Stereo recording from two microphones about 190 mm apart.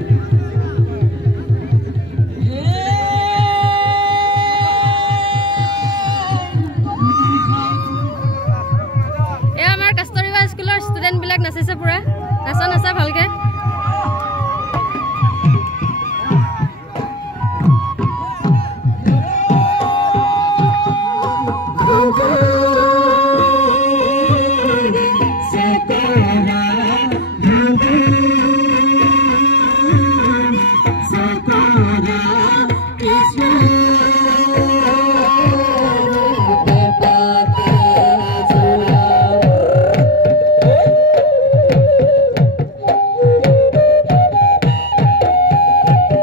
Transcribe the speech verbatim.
নাচিছে পুৰা নাচা নাচা ভালকে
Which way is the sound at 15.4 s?
40° left (ahead or behind).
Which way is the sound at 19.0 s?
40° left (ahead or behind).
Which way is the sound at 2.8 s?
30° right (ahead or behind).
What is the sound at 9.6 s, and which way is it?
Music, 25° left (ahead or behind).